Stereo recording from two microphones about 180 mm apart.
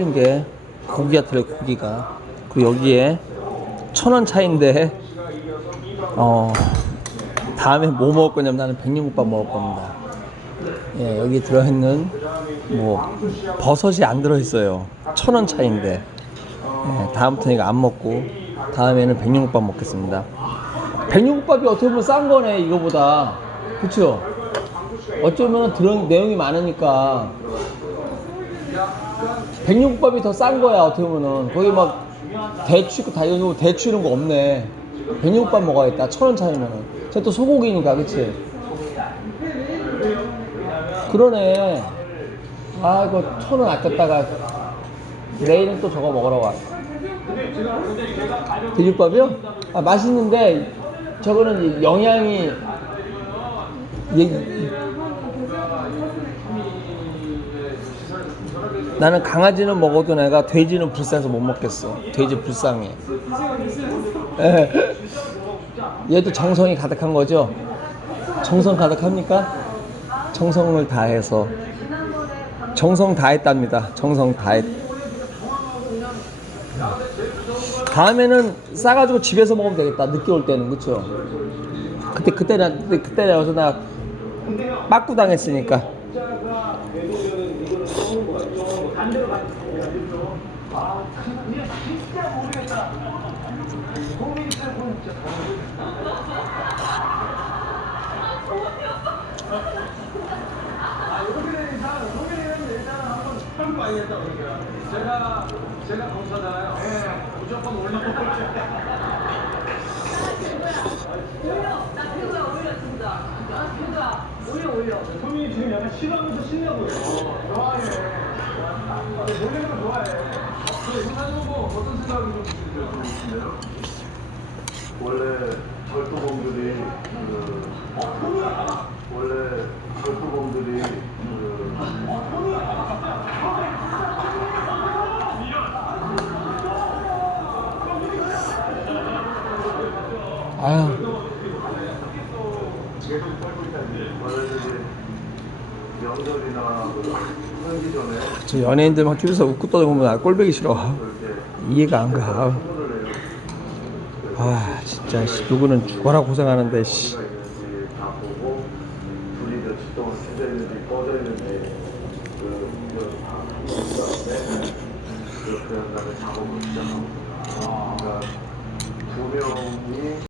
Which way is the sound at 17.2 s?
10° right (ahead or behind).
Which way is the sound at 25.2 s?
30° right (ahead or behind).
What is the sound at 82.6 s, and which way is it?
A man's voice, 15° right (ahead or behind).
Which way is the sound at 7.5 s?
10° right (ahead or behind).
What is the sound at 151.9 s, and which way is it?
A man's voice, 10° right (ahead or behind).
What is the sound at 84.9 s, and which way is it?
A man's voice, 15° right (ahead or behind).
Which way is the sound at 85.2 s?
10° right (ahead or behind).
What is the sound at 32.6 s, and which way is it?
A man's voice, 25° right (ahead or behind).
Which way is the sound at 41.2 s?
25° right (ahead or behind).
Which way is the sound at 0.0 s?
10° right (ahead or behind).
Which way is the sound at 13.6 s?
10° right (ahead or behind).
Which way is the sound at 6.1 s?
10° right (ahead or behind).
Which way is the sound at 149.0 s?
10° right (ahead or behind).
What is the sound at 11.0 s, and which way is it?
Speech, 20° right (ahead or behind).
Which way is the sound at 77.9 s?
15° right (ahead or behind).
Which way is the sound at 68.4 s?
25° right (ahead or behind).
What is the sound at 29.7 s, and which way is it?
A man's voice, 25° right (ahead or behind).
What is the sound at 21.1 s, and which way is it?
A man's voice, 15° right (ahead or behind).